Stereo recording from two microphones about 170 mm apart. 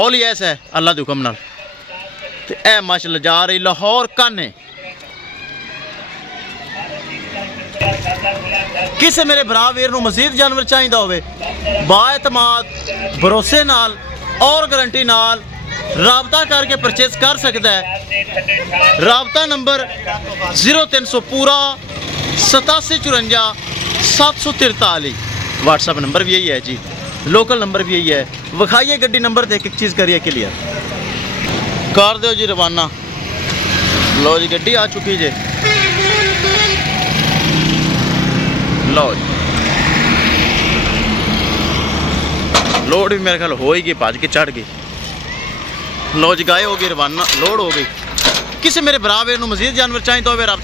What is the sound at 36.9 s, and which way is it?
Vehicle, 55° right (ahead or behind).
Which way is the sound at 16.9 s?
10° left (ahead or behind).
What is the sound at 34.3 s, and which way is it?
Speech, 5° left (ahead or behind).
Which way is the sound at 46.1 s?
Centre (ahead or behind).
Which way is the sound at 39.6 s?
55° right (ahead or behind).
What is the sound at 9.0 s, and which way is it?
A man's voice, 15° left (ahead or behind).